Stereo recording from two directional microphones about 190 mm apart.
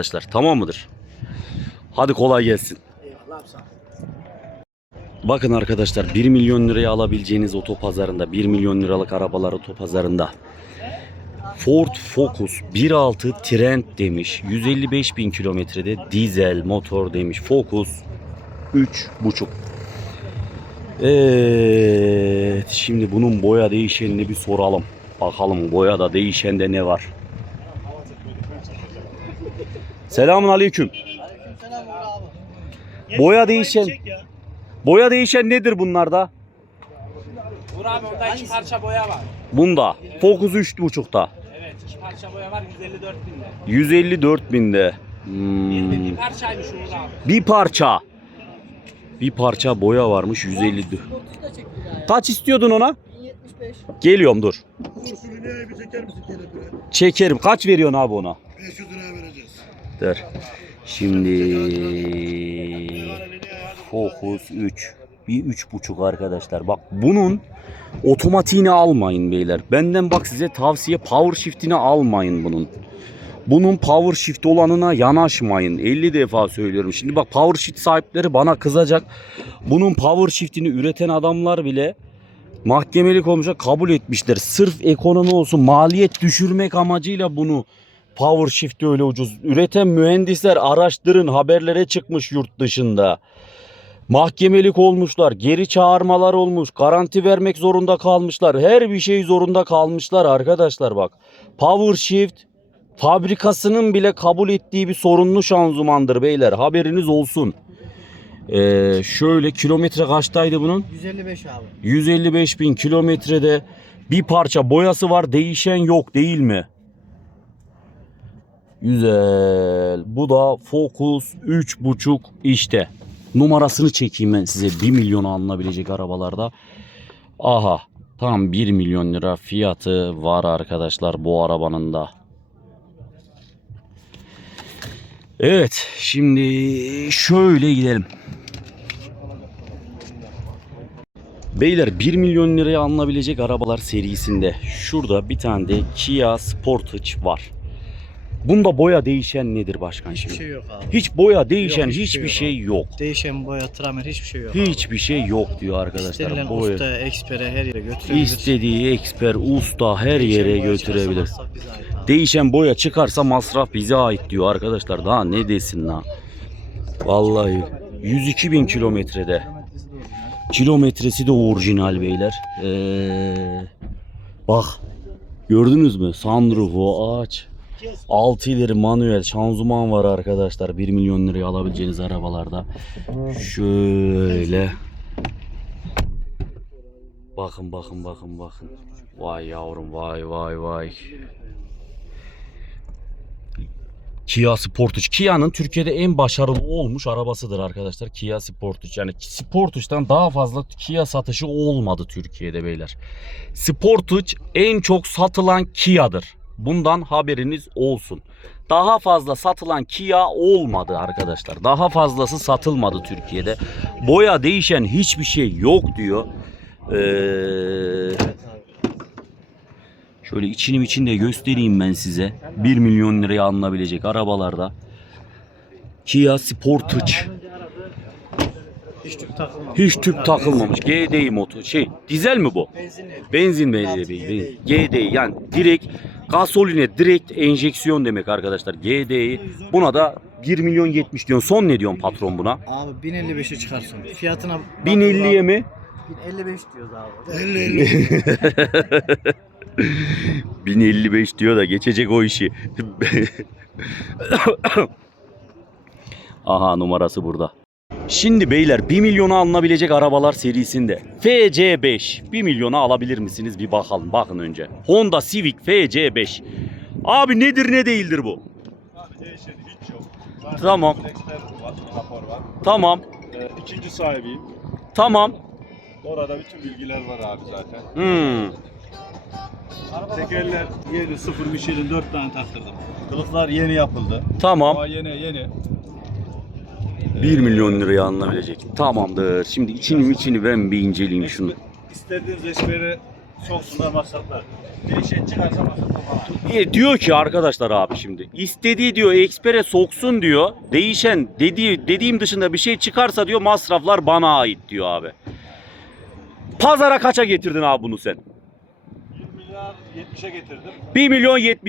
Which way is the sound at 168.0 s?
35° right (ahead or behind).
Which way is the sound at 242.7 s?
65° right (ahead or behind).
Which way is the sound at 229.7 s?
25° right (ahead or behind).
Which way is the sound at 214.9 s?
30° right (ahead or behind).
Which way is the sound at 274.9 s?
10° right (ahead or behind).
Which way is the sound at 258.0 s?
Centre (ahead or behind).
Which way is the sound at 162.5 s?
40° right (ahead or behind).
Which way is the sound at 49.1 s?
5° right (ahead or behind).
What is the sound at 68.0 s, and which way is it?
Speech, 15° right (ahead or behind).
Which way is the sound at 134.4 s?
5° left (ahead or behind).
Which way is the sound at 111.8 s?
15° left (ahead or behind).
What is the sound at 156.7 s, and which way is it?
Speech, 50° right (ahead or behind).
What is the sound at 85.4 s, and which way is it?
Speech, centre (ahead or behind).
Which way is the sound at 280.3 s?
40° left (ahead or behind).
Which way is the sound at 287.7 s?
10° right (ahead or behind).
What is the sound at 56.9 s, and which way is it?
Speech, centre (ahead or behind).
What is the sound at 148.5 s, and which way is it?
Speech, 5° right (ahead or behind).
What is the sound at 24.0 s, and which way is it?
Speech, 10° right (ahead or behind).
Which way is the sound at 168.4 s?
15° right (ahead or behind).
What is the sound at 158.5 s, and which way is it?
Speech, 5° right (ahead or behind).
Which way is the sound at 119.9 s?
20° left (ahead or behind).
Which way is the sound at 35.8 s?
15° right (ahead or behind).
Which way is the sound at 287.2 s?
10° right (ahead or behind).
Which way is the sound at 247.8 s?
20° right (ahead or behind).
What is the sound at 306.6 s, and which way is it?
Speech, 10° right (ahead or behind).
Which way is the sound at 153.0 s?
50° right (ahead or behind).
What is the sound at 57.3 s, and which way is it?
Speech, 15° right (ahead or behind).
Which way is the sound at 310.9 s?
10° right (ahead or behind).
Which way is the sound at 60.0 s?
5° right (ahead or behind).